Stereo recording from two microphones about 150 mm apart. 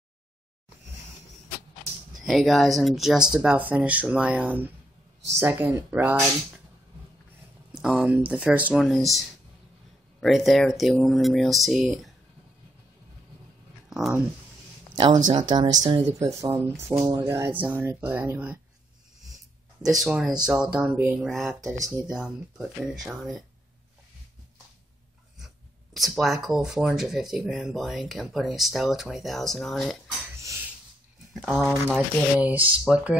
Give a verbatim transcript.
Hey guys, I'm just about finished with my um second rod. Um, the first one is right there with the aluminum reel seat. Um, that one's not done. I still need to put um, four more guides on it, but anyway. This one is all done being wrapped. I just need to um, put finish on it. It's a Blackhole four hundred fifty gram blank. I'm putting a Stella twenty thousand on it. Um, I did a split grip.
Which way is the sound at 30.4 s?
20° right (ahead or behind).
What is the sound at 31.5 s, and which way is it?
Speech, 10° right (ahead or behind).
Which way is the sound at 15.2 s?
30° right (ahead or behind).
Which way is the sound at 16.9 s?
20° right (ahead or behind).